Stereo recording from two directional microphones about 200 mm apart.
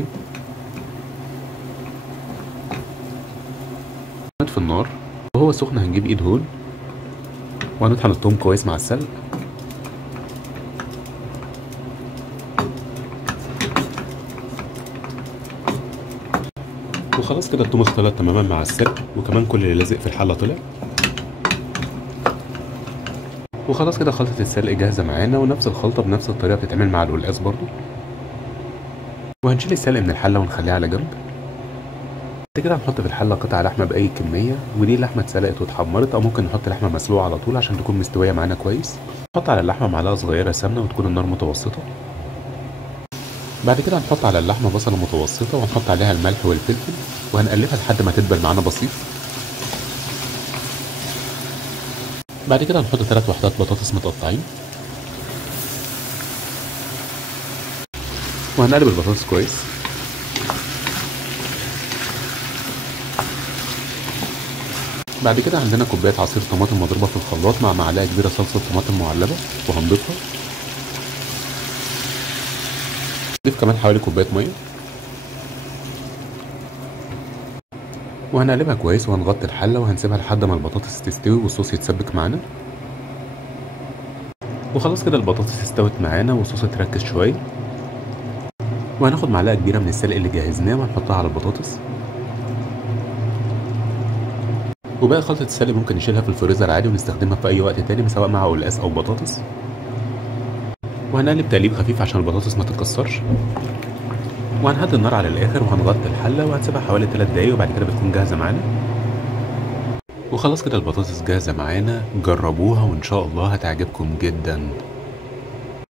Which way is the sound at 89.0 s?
15° right (ahead or behind).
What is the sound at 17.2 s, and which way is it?
Dishes, 30° left (ahead or behind).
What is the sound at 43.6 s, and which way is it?
Speech, 25° right (ahead or behind).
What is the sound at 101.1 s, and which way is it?
Speech, 10° right (ahead or behind).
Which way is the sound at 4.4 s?
10° right (ahead or behind).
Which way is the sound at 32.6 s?
10° left (ahead or behind).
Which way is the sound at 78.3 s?
10° right (ahead or behind).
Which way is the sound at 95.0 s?
20° right (ahead or behind).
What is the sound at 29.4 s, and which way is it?
Speech, 5° left (ahead or behind).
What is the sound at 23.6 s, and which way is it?
Speech, 5° left (ahead or behind).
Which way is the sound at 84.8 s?
10° left (ahead or behind).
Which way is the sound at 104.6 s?
10° right (ahead or behind).